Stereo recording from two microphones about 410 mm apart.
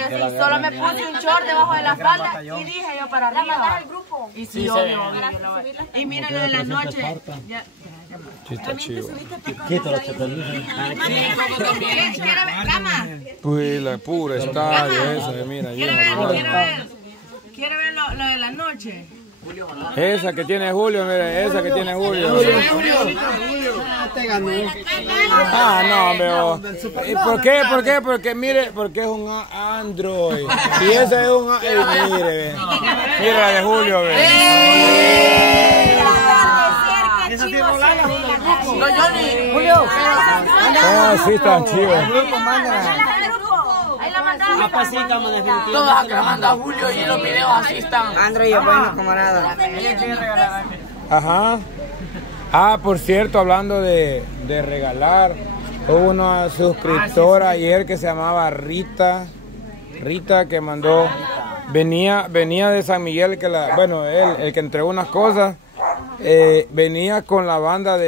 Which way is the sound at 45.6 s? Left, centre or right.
Centre.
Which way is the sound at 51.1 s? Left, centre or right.
Centre.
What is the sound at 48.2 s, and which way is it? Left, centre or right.
Speech, left.